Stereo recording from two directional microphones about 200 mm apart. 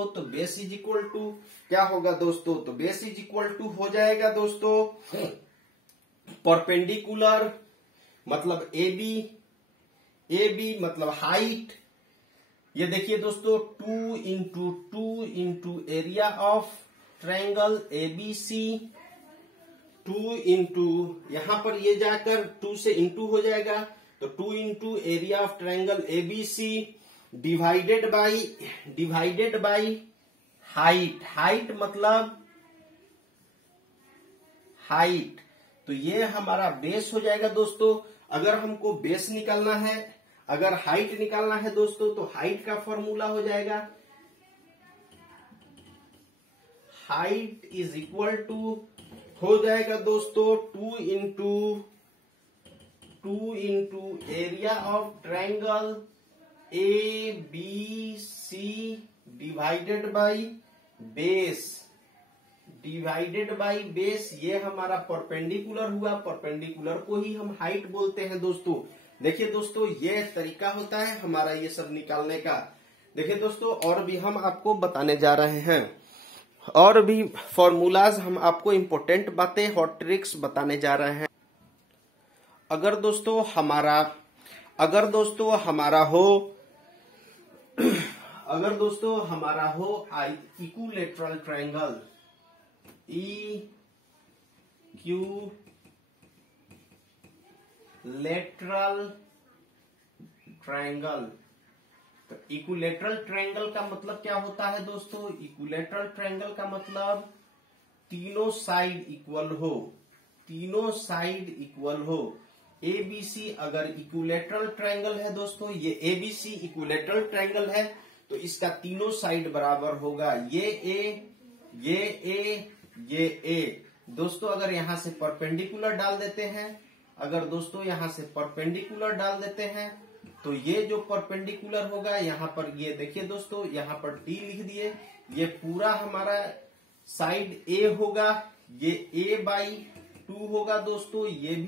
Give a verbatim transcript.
तो base is equal to क्या होगा दोस्तों, तो बेस इज इक्वल टू हो जाएगा दोस्तों परपेंडिकुलर मतलब ए बी, ए बी मतलब हाइट, ये देखिए दोस्तों two into two into area of triangle A B C, two into यहां पर ये जाकर टू से इंटू हो जाएगा, तो two into area of triangle A B C divided by divided by height, height मतलब हाइट, तो ये हमारा बेस हो जाएगा दोस्तों। अगर हमको बेस निकालना है, अगर हाइट निकालना है दोस्तों, तो हाइट का फॉर्मूला हो जाएगा हाइट इज इक्वल टू हो जाएगा दोस्तों two into two into area of triangle A B C divided by base, divided by base, ये हमारा परपेंडिकुलर हुआ, परपेंडिकुलर को ही हम हाइट बोलते हैं दोस्तों। देखिए दोस्तों ये तरीका होता है हमारा ये सब निकालने का। देखिए दोस्तों और भी हम आपको बताने जा रहे हैं, और भी फॉर्मूलाज हम आपको इम्पोर्टेंट बातें हॉट ट्रिक्स बताने जा रहे हैं। अगर दोस्तों हमारा अगर दोस्तों हमारा हो अगर दोस्तों हमारा हो equilateral triangle, E Q lateral triangle, तो इक्विलैटरल ट्रायंगल का मतलब क्या होता है दोस्तों, इक्विलैटरल ट्रायंगल का मतलब तीनों साइड इक्वल हो, तीनों साइड इक्वल हो। ए बी सी अगर इक्विलैटरल ट्रायंगल है दोस्तों, ये A B C equilateral triangle है, तो इसका तीनों साइड बराबर होगा, ये ए ये ए ये ए। दोस्तों अगर यहां से परपेंडिकुलर डाल देते हैं, अगर दोस्तों यहां से परपेंडिकुलर डाल देते हैं, तो ये जो परपेंडिकुलर होगा यहाँ पर, ये देखिए दोस्तों यहाँ पर डी लिख दिए, ये पूरा हमारा साइड ए होगा, ये ए बाई टू होगा दोस्तों, ये भी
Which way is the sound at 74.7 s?
5° left (ahead or behind).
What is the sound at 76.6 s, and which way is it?
Speech, 15° right (ahead or behind).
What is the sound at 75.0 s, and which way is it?
Speech, 15° right (ahead or behind).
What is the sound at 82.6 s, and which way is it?
Speech, centre (ahead or behind).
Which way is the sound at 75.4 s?
35° right (ahead or behind).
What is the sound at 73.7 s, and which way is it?
Speech, 30° left (ahead or behind).